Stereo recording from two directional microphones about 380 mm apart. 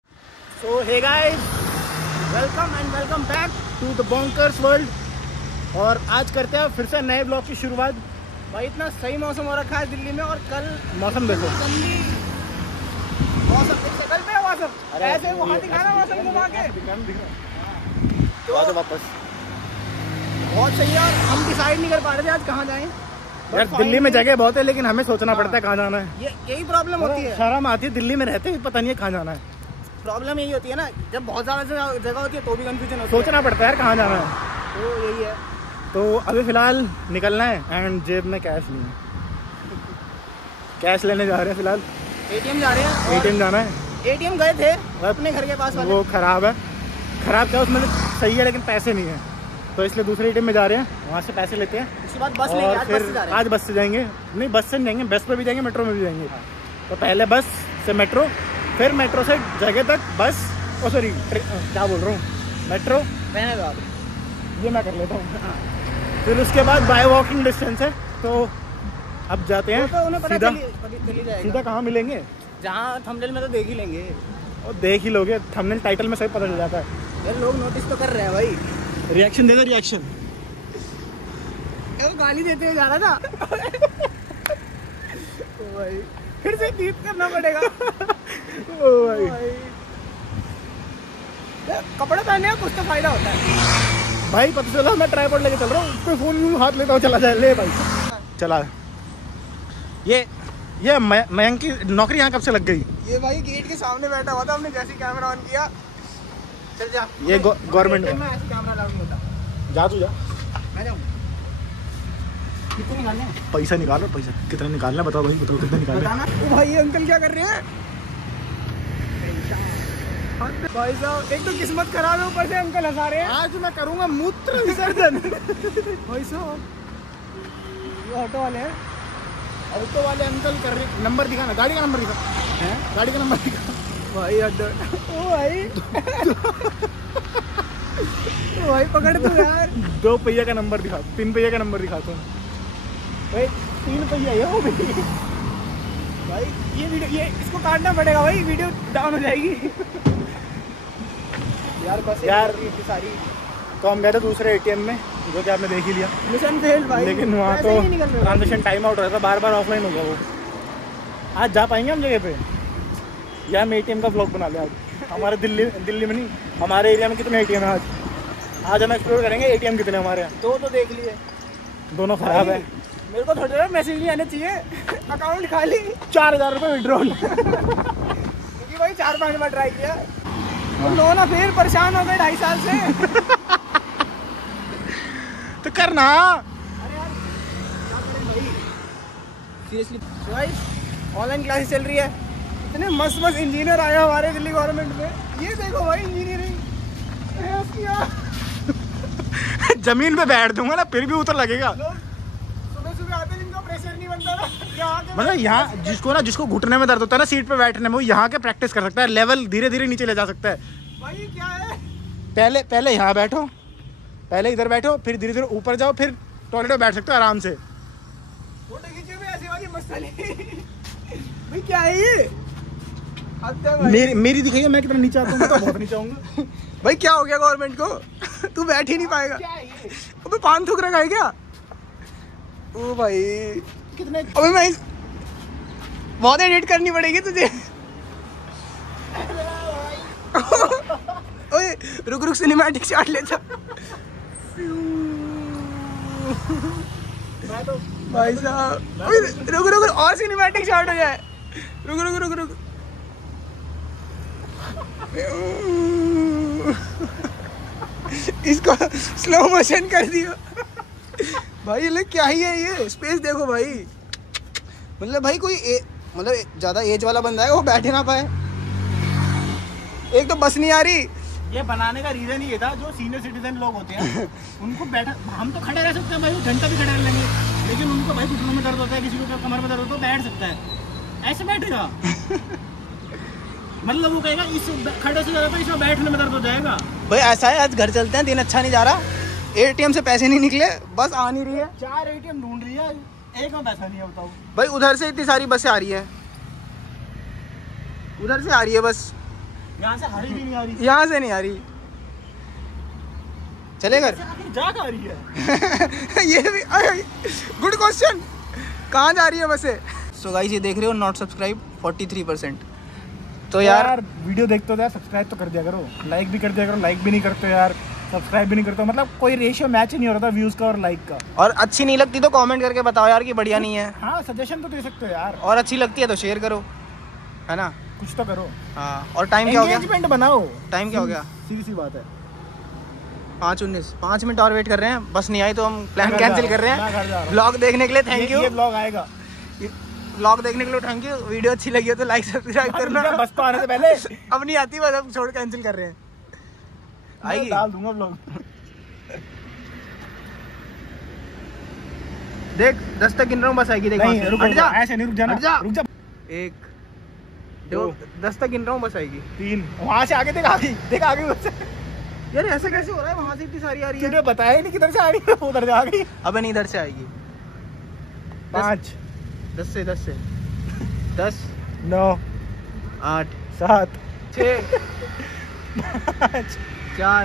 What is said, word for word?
So hey guys, welcome and welcome back to the Bonkers World। और आज करते हैं फिर से नए ब्लॉग की शुरुआत। भाई इतना सही मौसम हो रखा है दिल्ली में, और कल मौसम देखो, मौसम कल पे मौसम ऐसे वहाँ दिखाना मौसम घुमा के तो वापस बहुत सही है। और हम डिसाइड नहीं कर पा रहे थे आज कहाँ जाएं। यार दिल्ली में जगह बहुत है, लेकिन हमें सोचना पड़ता है कहाँ जाना है। ये यही प्रॉब्लम होती है, शर्म आती है। दिल्ली में रहते हैं पता नहीं है कहाँ जाना है। प्रॉब्लम यही होती है ना, जब बहुत ज़्यादा जगह होती है तो भी कंफ्यूजन होता है, सोचना पड़ता है यार कहाँ जाना है। तो यही है। तो अभी फ़िलहाल निकलना है एंड जेब में कैश नहीं है। कैश लेने जा रहे हैं फ़िलहाल, एटीएम जा रहे हैं। एटीएम जाना है। एटीएम गए थे अपने घर के पास वाले, वो ख़राब है। ख़राब क्या उसमें सही है, लेकिन पैसे नहीं है, तो इसलिए दूसरे एटीएम में जा रहे हैं, वहाँ से पैसे लेते हैं। उसके बाद बस लेंगे। आज बस से जा रहे हैं। आज बस से जाएंगे, नहीं बस से नहीं जाएंगे, बस पर भी जाएंगे, मेट्रो में भी जाएंगे। तो पहले बस से मेट्रो, फिर मेट्रो से जगह तक बस, ओ सॉरी क्या बोल रहा हूँ, मेट्रो रहने दो आप, ये मैं कर लेता हूँ। फिर उसके बाद बाय वॉकिंग डिस्टेंस है, तो अब जाते हैं तो उन्हें पता सीधा चली जाएगा। सीधा कहाँ मिलेंगे, जहाँ थंबनेल में तो देख ही लेंगे, और देख ही लोगे, थंबनेल टाइटल में सही पता चल जाता है। यार लोग नोटिस तो कर रहे हैं भाई। रिएक्शन दे दो, रिएक्शन। वो गाली देते हुए जा रहा था ओ भाई, फिर से बीप करना पड़ेगा ओ भाई, कपड़े पहने हैं कुछ तो फायदा होता है भाई। पता चला मैं ट्राइपॉड लेके चल रहा हूँ, कोई फोन हाथ लेता हूँ, चला जाए। ले भाई चला। ये ये मयंक की नौकरी यहाँ कब से लग गई? ये भाई गेट के सामने बैठा हुआ था, हमने जैसे कैमरा ऑन किया, चल जा। ये गवर्नमेंट में ऐसे कैमरा अलाउड नहीं होता। जा तू जा, मैं जाऊँ। कितने निकालने हैं? पैसा निकालो, पैसा कितना निकालना बताओ भाई, बताओ कितना निकालना। ओ भाई अंकल क्या कर रहे हैं भाई साहब? एक तो किस्मत खराब है, ऊपर से अंकल हंसा रहे हैं। आज मैं करूंगा मूत्र विसर्जन भाई साहब। ये ऑटो वाले हैं, ऑटो वाले अंकल कर रहे। नंबर दिखाना, गाड़ी का नंबर दिखा है, गाड़ी का नंबर दिखा भाई। अड्डा ओ भाई ओ भाई पकड़ दो यार। दो पहिया का नंबर दिखा, तीन पहिया का नंबर दिखाता हूँ भाई। तीन पहिया है वो भी भाई। ये वीडियो, ये इसको काटना पड़ेगा भाई, वीडियो डाउन हो जाएगी यार। बस यार इतनी सारी। तो हम गए थे दूसरे एटीएम में, जो कि आपने देख ही लिया, मिशन फेल्ड भाई। लेकिन वहाँ तो ट्रांजेक्शन टाइम आउट हो रहा था, बार बार ऑफलाइन हो गया वो। आज जा पाएंगे हम जगह पे, या हम एटीएम का ब्लॉग बना लिया आज। हमारे दिल्ली दिल्ली में नहीं, हमारे एरिया में कितने एटीएम है आज आज हम एक्सप्लोर करेंगे एटीएम कितने हमारे यहाँ। दो तो देख लिए, दोनों खराब है। मेरे को थोड़ा मैसेज नहीं आने चाहिए, अकाउंट खाली, चार हज़ार रुपये विड्रॉल क्योंकि भाई चार पाँच बार ट्राई किया। तो लोन फिर परेशान हो गए ढाई साल से तो करना। अरे यार क्या करें भाई, सीरियसली भाई ऑनलाइन क्लासेस चल रही है, इतने मस्त मस्त इंजीनियर आए हमारे दिल्ली गवर्नमेंट में। ये देखो भाई इंजीनियरिंग जमीन पे बैठ दूंगा ना फिर भी उतर लगेगा। सुबह सुबह आते हैं जिनको प्रेशर नहीं बनता ना, मतलब यहाँ जिसको ना जिसको घुटने में दर्द होता है ना सीट पे बैठने में, वो यहाँ के प्रैक्टिस कर सकता है, लेवल धीरे धीरे नीचे ले जा सकता है। भाई क्या है, पहले पहले यहाँ बैठो, पहले इधर बैठो, फिर धीरे धीरे ऊपर जाओ, फिर टॉयलेट में बैठ सकते हो आराम से। फोटो खींचे में ऐसे वाली मसाले भाई क्या है ये, मेरी मेरी दिखाइए मैं कितना नीचे आता हूँ, मैं तो बहुत नीचे आऊंगा। भाई क्या हो गया गवर्नमेंट को, तू बैठ ही नहीं पाएगा। अबे पान थूक रखा है क्या? ओ भाई कितने, अबे मैं बहुत एडिट करनी पड़ेगी तुझे। ओए रुक रुक सिनेमैटिक शॉट ले जा। भाई साहब रुक रुक और सिनेमैटिक शॉट हो जाए, रुक रुक रुक रुक। इसको स्लो मोशन कर दियो भाई। ये क्या ही है ये, स्पेस देखो भाई, मतलब भाई कोई मतलब ज्यादा एज वाला बंदा है वो बैठे ना पाए। एक तो बस नहीं आ रही, ये बनाने का रीजन ये था जो सीनियर सिटीजन लोग होते हैं उनको बैठा, हम तो खड़े रह सकते हैं भाई, घंटा भी खड़े रह लेंगे, लेकिन उनको भाई घुटनों में दर्द होता है, किसी को कमर में दर्द होता है, बैठ सकता है, ऐसे बैठेगा मतलब वो कहेगा इस खड़े से ज्यादा तो इसमें बैठने में दर्द हो जाएगा। भाई ऐसा है, आज घर चलते हैं, दिन अच्छा नहीं जा रहा, एटीएम से पैसे नहीं निकले, बस आ नहीं रही है, चार एटीएम ढूंढ रही है, एक में पैसा नहीं है, बताओ भाई। उधर से इतनी सारी बसें आ रही है, उधर से आ रही है बस, यहाँ से हरी भी नहीं आ रही, यहाँ से नहीं आ रही, चले घर जा रही है ये भी गुड क्वेश्चन, कहाँ जा रही है बसें? सो गाइस ये देख रहे हो not subscribe forty three percent. तो यार, यार वीडियो देखते हो यार, सब्सक्राइब तो कर दिया करो, लाइक भी कर दिया करो, लाइक भी नहीं करते यार, सब्सक्राइब भी नहीं करते, मतलब कोई रेशियो मैच ही नहीं हो रहा था व्यूज का और लाइक का। और अच्छी नहीं लगती तो कमेंट करके बताओ यार कि बढ़िया नहीं है। हाँ सजेशन तो दे सकते हो यार, और अच्छी लगती है तो शेयर करो, है ना, कुछ तो करो। हाँ और टाइम क्या हो गया, एंगेजमेंट बनाओ। टाइम क्या हो गया, सीधी सी बात है पाँच उन्नीस, पाँच मिनट और वेट कर रहे हैं, बस नहीं आई तो हम प्लान कैंसिल कर रहे हैं। ब्लॉग देखने के लिए थैंक यू, ये ब्लॉग आएगा, ब्लॉग देखने के लिए थैंक यू। वीडियो अच्छी लगी हो तो लाइक सब्सक्राइब करना, बस तो आने से पहले अब नहीं आती, बस अब छोड़ कैंसिल कर रहे हैं, आएगी डाल दूंगा ब्लॉग। देख दस तक गिन रहा हूँ, बस आएगी, देख नहीं, रुक जा, ऐसे नहीं, रुक जा, रुक जा, रुक जा। एक दो दस तक गिन रहा हूँ, बस आएगी। तीन, वहाँ से आगे देख, आगे देख, आगे यार ऐसा कैसे हो रहा है, वहाँ से इतनी सारी आ रही है, तुझे बताया ही नहीं किधर से आ रही है, उधर से आ गई, अब नहीं इधर से आएगी। पाँच, दस से दस से दस, नौ, आठ, सात, छः, पाँच, चार,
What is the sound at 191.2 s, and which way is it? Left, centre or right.
Speech, centre.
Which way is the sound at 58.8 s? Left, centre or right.
Centre.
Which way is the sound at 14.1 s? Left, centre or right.
Centre.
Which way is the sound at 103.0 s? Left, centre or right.
Centre.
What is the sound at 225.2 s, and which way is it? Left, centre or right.
A man's voice, centre.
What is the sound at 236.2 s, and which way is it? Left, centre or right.
Speech, centre.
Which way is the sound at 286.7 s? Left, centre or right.
Centre.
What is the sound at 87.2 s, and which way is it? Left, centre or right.
Speech, centre.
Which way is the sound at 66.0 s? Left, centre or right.
Left.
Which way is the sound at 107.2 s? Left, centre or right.
Centre.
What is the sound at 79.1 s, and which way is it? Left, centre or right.
Speech, right.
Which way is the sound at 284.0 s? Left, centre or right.
Right.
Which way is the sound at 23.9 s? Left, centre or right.
Centre.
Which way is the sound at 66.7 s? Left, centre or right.
Centre.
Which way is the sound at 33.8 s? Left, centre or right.
Centre.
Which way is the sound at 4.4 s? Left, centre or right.
Centre.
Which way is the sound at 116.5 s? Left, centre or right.
Centre.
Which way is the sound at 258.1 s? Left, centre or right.
Centre.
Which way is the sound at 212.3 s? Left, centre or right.
Centre.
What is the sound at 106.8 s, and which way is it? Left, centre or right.
Speech, centre.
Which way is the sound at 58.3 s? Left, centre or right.
Left.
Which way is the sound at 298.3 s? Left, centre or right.
Centre.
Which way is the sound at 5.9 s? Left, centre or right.
Centre.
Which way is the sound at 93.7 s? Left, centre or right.
Centre.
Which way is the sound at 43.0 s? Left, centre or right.
Centre.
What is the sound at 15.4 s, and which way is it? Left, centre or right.
Speech, left.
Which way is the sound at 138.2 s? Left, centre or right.
Centre.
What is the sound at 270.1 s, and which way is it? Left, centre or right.
Speech, centre.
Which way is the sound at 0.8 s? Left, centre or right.
Centre.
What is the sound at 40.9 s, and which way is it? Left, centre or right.
Speech, centre.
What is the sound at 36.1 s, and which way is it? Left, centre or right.
Speech, centre.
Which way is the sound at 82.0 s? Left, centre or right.
Right.